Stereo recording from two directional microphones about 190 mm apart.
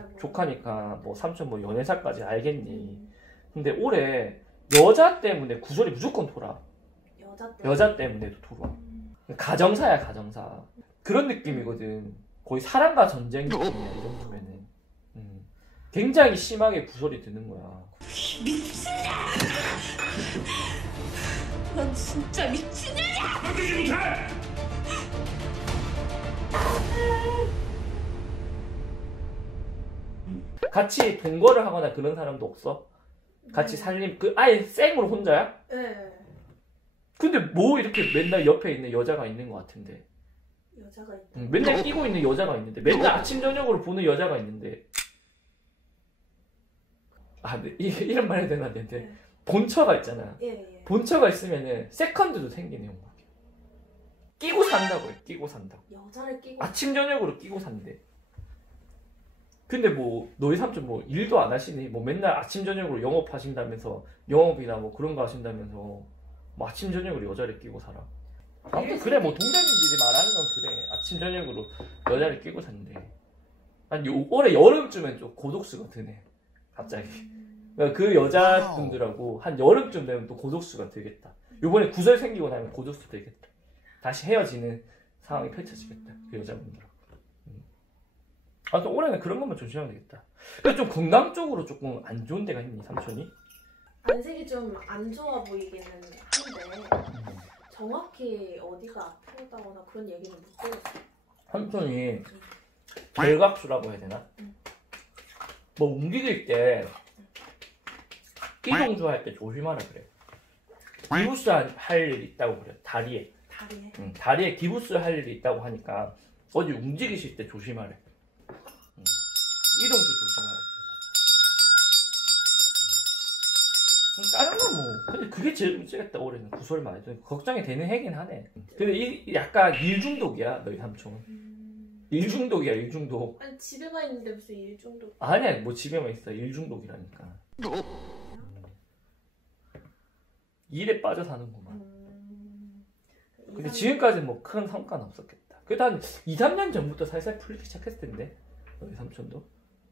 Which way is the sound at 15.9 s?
15° right (ahead or behind).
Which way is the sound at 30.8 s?
15° right (ahead or behind).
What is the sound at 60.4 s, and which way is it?
Speech, 15° right (ahead or behind).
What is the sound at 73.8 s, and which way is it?
Speech, 10° right (ahead or behind).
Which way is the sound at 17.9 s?
Centre (ahead or behind).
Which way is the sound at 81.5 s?
15° right (ahead or behind).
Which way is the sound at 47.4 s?
10° right (ahead or behind).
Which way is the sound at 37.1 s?
15° right (ahead or behind).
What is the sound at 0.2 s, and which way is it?
Speech, 15° right (ahead or behind).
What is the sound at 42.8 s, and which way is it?
Speech, centre (ahead or behind).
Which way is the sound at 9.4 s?
15° right (ahead or behind).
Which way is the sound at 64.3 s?
15° right (ahead or behind).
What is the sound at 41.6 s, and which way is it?
Speech, centre (ahead or behind).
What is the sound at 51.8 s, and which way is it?
Speech, 15° right (ahead or behind).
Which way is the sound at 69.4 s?
25° right (ahead or behind).